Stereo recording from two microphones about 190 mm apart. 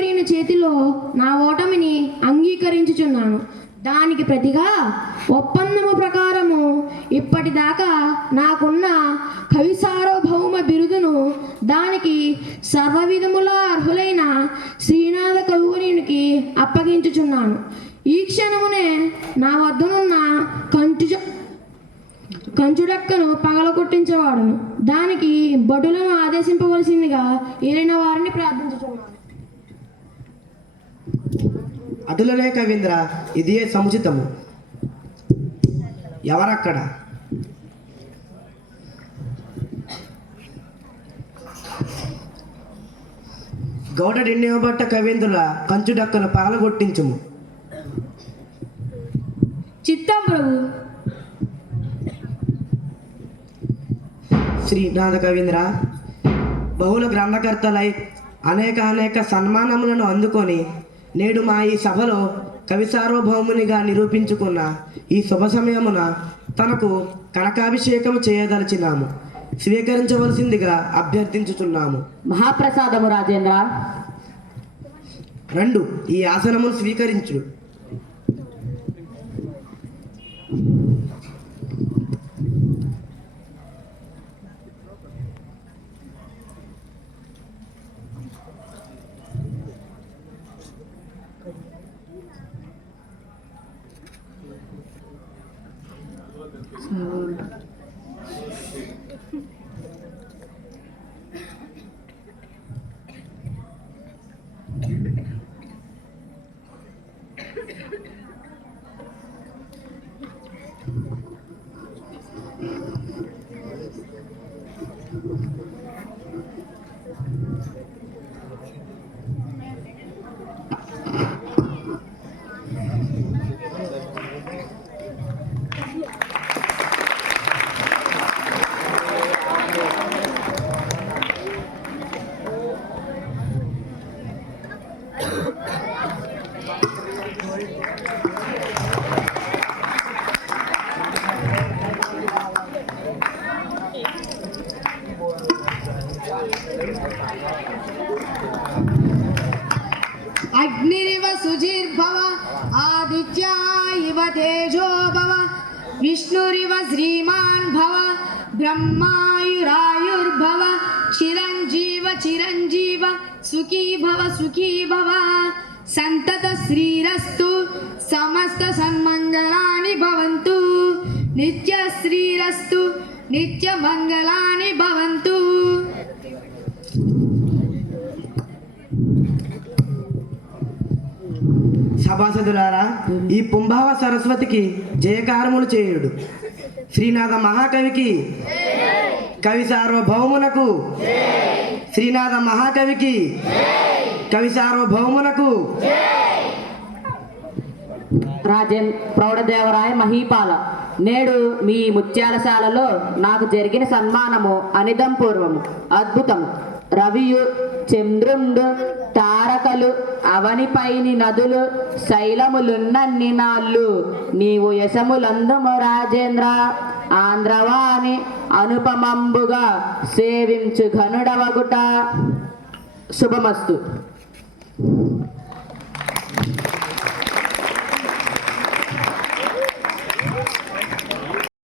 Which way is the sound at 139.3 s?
50° right (ahead or behind).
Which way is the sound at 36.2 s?
50° right (ahead or behind).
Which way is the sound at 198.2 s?
50° right (ahead or behind).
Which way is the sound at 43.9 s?
45° right (ahead or behind).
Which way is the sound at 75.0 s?
50° right (ahead or behind).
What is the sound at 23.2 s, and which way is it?
A woman's voice, 55° right (ahead or behind).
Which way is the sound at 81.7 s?
50° right (ahead or behind).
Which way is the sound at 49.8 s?
50° right (ahead or behind).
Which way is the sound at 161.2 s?
50° right (ahead or behind).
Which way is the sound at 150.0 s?
50° right (ahead or behind).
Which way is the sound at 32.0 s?
50° right (ahead or behind).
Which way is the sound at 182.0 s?
50° right (ahead or behind).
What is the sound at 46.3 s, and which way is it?
A man's voice, 45° right (ahead or behind).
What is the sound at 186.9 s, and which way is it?
Speech, 50° right (ahead or behind).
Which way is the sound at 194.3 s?
50° right (ahead or behind).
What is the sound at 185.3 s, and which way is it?
A woman's voice, 50° right (ahead or behind).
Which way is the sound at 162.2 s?
55° right (ahead or behind).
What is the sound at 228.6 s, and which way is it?
Applause, 30° right (ahead or behind).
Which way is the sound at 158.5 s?
50° right (ahead or behind).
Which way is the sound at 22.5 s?
55° right (ahead or behind).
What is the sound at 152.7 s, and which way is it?
Female singing, 45° right (ahead or behind).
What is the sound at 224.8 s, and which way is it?
Speech, 45° right (ahead or behind).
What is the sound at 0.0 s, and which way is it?
A woman's voice, 50° right (ahead or behind).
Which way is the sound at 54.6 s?
50° right (ahead or behind).